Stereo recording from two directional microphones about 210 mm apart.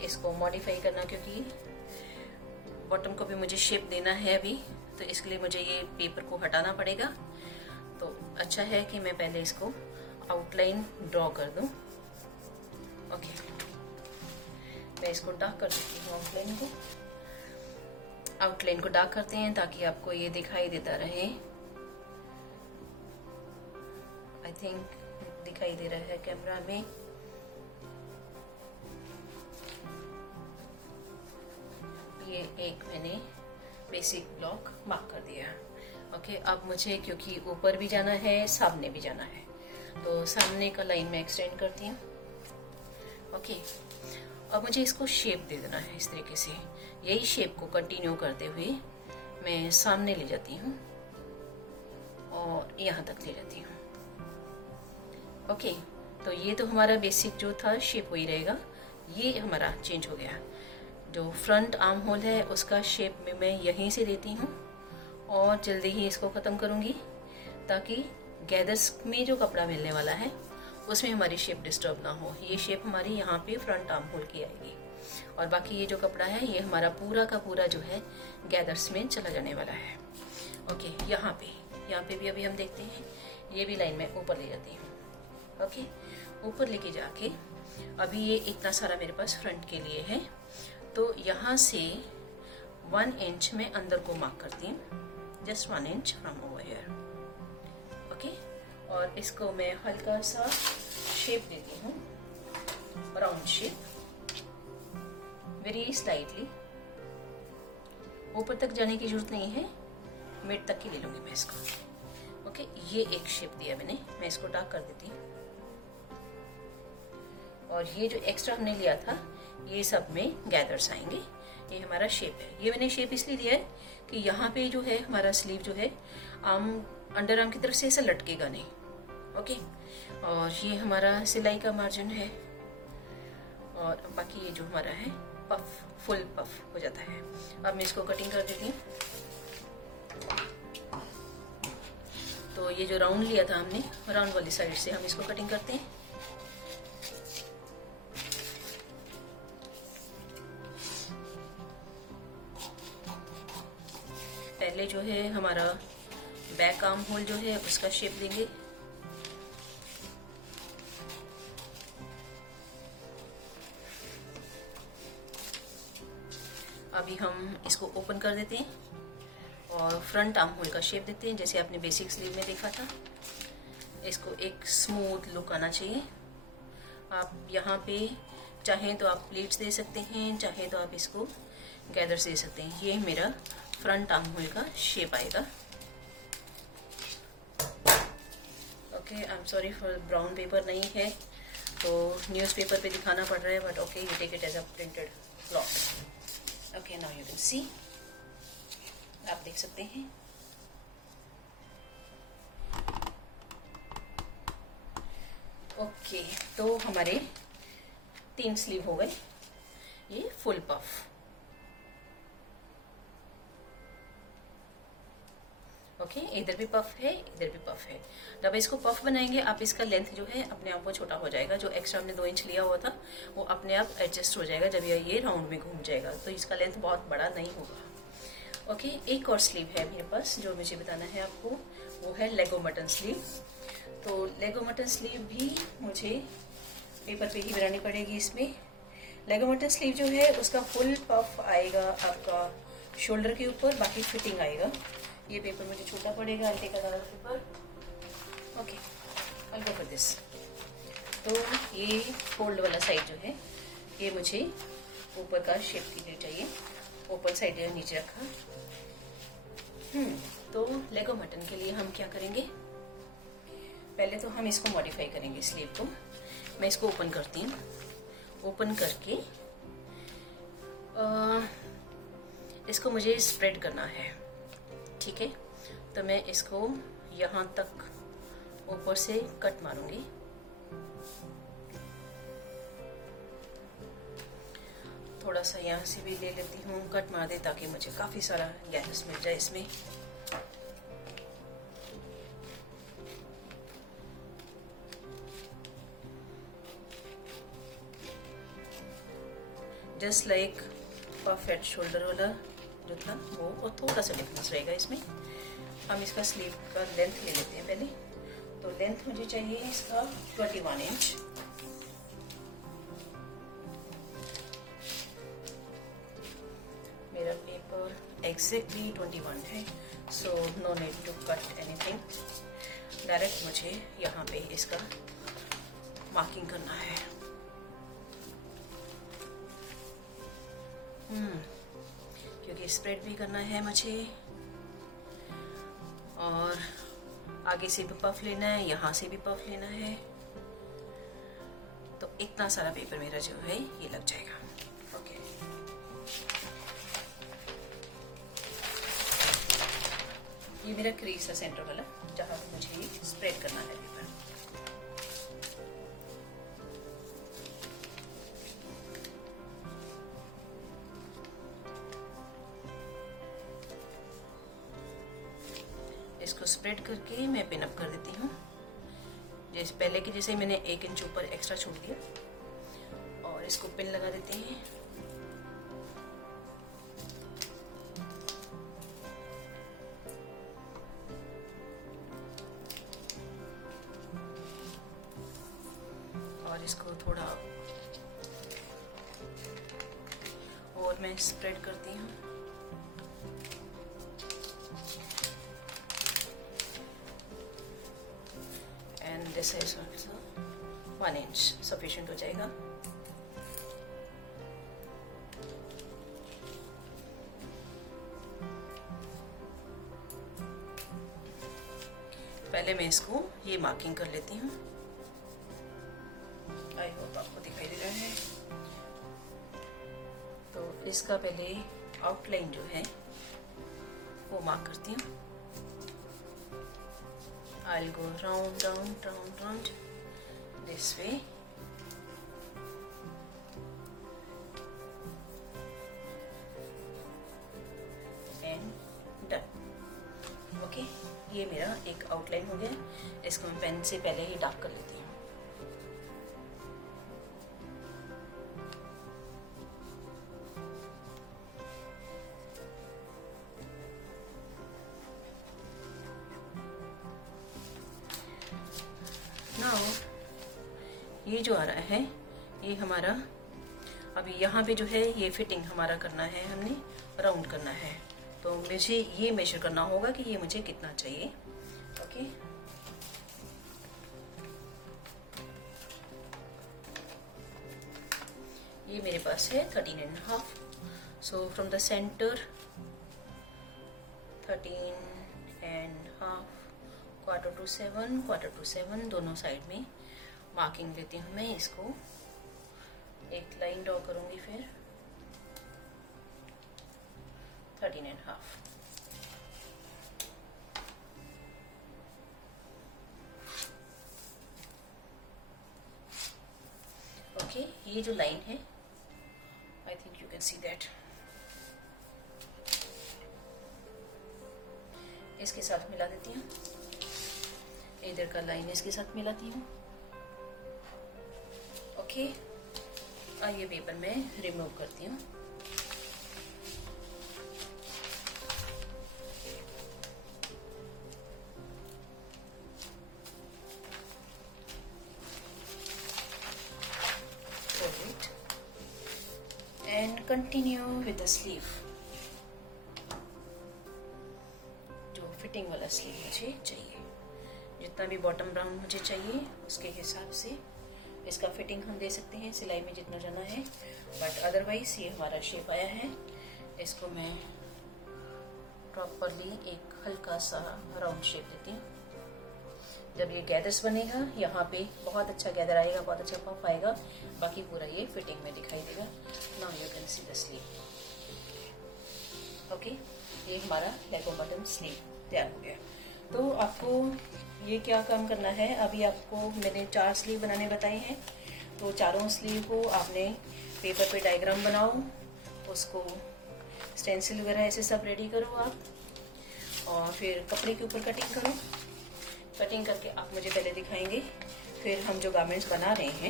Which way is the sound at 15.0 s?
55° left (ahead or behind).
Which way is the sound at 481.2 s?
55° left (ahead or behind).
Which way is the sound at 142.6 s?
55° left (ahead or behind).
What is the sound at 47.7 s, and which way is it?
A woman's voice, 50° left (ahead or behind).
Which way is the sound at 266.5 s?
55° left (ahead or behind).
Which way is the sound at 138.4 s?
55° left (ahead or behind).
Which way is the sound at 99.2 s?
55° left (ahead or behind).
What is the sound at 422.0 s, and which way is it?
Speech, 40° left (ahead or behind).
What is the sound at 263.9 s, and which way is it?
Speech, 50° left (ahead or behind).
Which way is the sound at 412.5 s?
55° left (ahead or behind).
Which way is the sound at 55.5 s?
55° left (ahead or behind).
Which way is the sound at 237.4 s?
40° left (ahead or behind).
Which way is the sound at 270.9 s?
55° left (ahead or behind).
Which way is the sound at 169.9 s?
60° left (ahead or behind).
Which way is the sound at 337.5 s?
60° left (ahead or behind).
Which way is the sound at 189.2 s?
55° left (ahead or behind).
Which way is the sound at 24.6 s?
50° left (ahead or behind).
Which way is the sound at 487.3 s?
55° left (ahead or behind).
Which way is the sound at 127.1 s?
55° left (ahead or behind).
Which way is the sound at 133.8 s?
60° left (ahead or behind).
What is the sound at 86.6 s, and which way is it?
A woman's voice, 60° left (ahead or behind).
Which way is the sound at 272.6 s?
60° left (ahead or behind).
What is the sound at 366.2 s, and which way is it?
A woman's voice, 60° left (ahead or behind).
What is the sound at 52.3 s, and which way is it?
A woman's voice, 45° left (ahead or behind).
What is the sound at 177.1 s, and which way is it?
A woman's voice, 55° left (ahead or behind).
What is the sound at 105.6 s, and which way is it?
A woman's voice, 50° left (ahead or behind).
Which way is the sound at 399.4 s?
55° left (ahead or behind).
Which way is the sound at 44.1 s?
50° left (ahead or behind).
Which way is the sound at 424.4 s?
60° left (ahead or behind).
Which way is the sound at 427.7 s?
60° left (ahead or behind).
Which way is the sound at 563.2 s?
15° left (ahead or behind).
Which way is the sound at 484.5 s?
55° left (ahead or behind).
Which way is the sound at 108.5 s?
55° left (ahead or behind).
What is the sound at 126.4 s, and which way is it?
Music, 55° left (ahead or behind).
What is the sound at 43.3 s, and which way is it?
Music, 55° left (ahead or behind).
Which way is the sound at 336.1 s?
60° left (ahead or behind).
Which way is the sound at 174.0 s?
60° left (ahead or behind).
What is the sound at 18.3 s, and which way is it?
A woman's voice, 50° left (ahead or behind).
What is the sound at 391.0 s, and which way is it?
Speech, 55° left (ahead or behind).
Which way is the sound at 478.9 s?
60° left (ahead or behind).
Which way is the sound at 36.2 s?
60° left (ahead or behind).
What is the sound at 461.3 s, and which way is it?
A woman's voice, 55° left (ahead or behind).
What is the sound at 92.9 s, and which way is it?
A woman's voice, 55° left (ahead or behind).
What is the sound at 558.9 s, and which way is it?
A woman's voice, 15° left (ahead or behind).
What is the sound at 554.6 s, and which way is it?
A woman's voice, 45° left (ahead or behind).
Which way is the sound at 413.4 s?
55° left (ahead or behind).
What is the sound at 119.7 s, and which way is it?
A woman's voice, 55° left (ahead or behind).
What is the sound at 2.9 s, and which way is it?
A woman's voice, 55° left (ahead or behind).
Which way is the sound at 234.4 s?
60° left (ahead or behind).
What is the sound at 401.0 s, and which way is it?
Speech, 55° left (ahead or behind).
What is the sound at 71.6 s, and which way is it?
A woman's voice, 60° left (ahead or behind).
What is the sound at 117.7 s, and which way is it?
A woman's voice, 45° left (ahead or behind).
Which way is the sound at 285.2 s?
55° left (ahead or behind).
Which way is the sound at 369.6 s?
60° left (ahead or behind).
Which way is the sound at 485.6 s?
55° left (ahead or behind).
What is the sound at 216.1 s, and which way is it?
A woman's voice, 55° left (ahead or behind).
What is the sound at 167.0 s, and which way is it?
A woman's voice, 55° left (ahead or behind).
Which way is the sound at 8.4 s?
60° left (ahead or behind).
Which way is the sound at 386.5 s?
55° left (ahead or behind).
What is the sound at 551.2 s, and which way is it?
A woman's voice, 40° left (ahead or behind).